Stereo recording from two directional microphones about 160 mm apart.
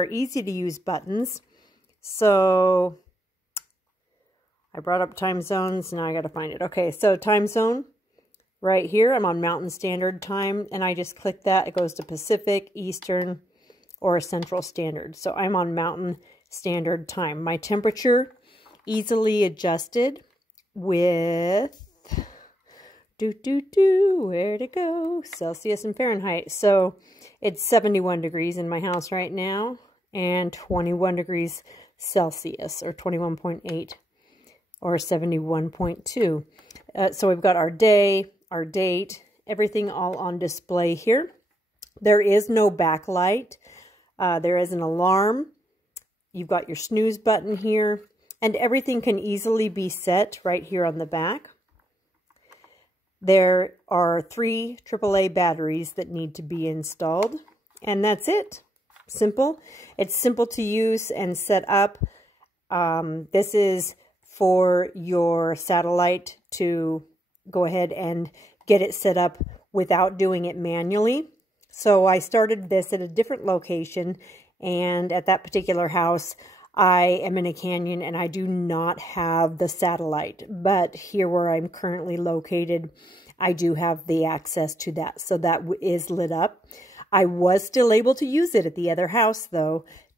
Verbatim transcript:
easy to use buttons. So I brought up time zones. Now I got to find it. Okay, so time zone right here. I'm on Mountain Standard Time, and I just click that. It goes to Pacific, Eastern, or Central Standard. So I'm on Mountain Standard Time. My temperature easily adjusted with do do do where to go Celsius and Fahrenheit. So it's seventy-one degrees in my house right now, and twenty-one degrees Celsius, or twenty-one point eight, or seventy-one point two. Uh, so we've got our day, our date, everything all on display here. There is no backlight. Uh, there is an alarm. You've got your snooze button here, and everything can easily be set right here on the back. There are three triple A batteries that need to be installed, and that's it. Simple. It's simple to use and set up. Um, this is for your satellite to go ahead and get it set up without doing it manually. So I started this at a different location, and at that particular house, I am in a canyon and I do not have the satellite. But here where I'm currently located, I do have the access to that. So that is lit up. I was still able to use it at the other house, though,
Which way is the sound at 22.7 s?
25° left (ahead or behind).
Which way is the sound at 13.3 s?
25° left (ahead or behind).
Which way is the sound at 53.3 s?
20° left (ahead or behind).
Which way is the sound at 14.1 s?
20° left (ahead or behind).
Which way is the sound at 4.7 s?
20° left (ahead or behind).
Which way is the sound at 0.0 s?
20° left (ahead or behind).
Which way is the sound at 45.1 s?
20° left (ahead or behind).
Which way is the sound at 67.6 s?
20° left (ahead or behind).